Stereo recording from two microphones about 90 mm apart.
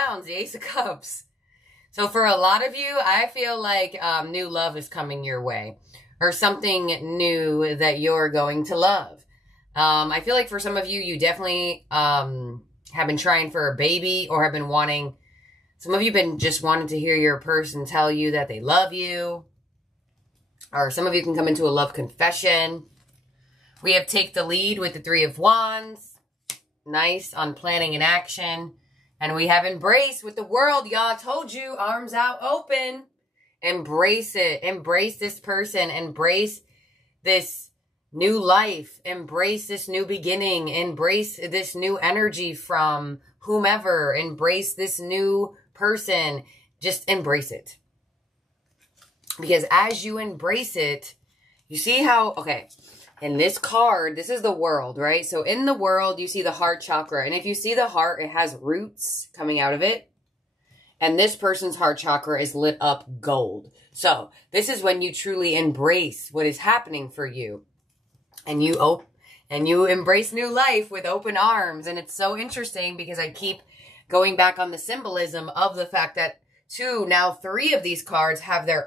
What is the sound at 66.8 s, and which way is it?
Speech, centre (ahead or behind).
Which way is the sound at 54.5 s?
5° right (ahead or behind).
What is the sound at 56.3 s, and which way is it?
Speech, 35° right (ahead or behind).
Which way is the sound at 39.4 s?
Centre (ahead or behind).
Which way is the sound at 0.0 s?
Centre (ahead or behind).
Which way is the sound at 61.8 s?
40° right (ahead or behind).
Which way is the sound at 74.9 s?
5° right (ahead or behind).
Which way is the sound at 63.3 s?
5° right (ahead or behind).